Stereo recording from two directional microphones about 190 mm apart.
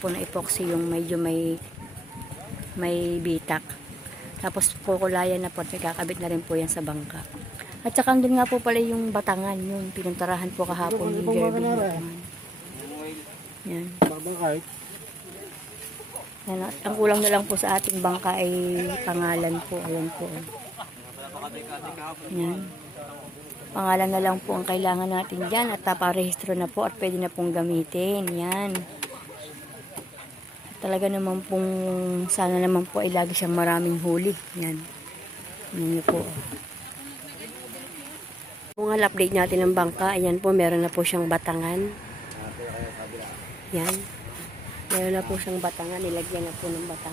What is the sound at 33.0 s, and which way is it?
Speech, 20° left (ahead or behind).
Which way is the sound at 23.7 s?
10° left (ahead or behind).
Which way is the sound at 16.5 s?
Centre (ahead or behind).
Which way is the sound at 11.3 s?
40° right (ahead or behind).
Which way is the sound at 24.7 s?
25° left (ahead or behind).